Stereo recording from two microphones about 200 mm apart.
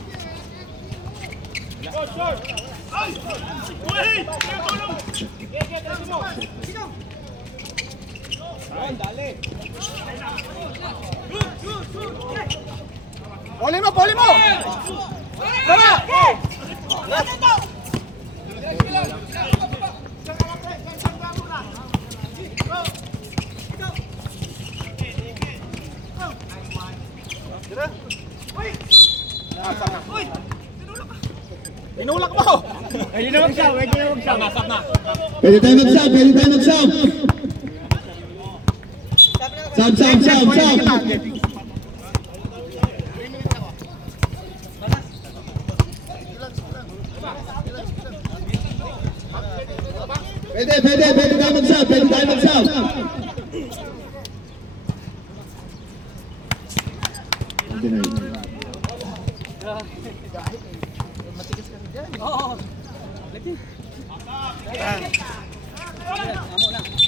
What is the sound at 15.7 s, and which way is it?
Speech, 15° left (ahead or behind).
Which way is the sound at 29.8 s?
5° right (ahead or behind).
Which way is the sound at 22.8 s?
10° right (ahead or behind).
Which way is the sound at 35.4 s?
35° right (ahead or behind).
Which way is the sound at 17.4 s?
40° right (ahead or behind).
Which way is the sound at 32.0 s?
20° left (ahead or behind).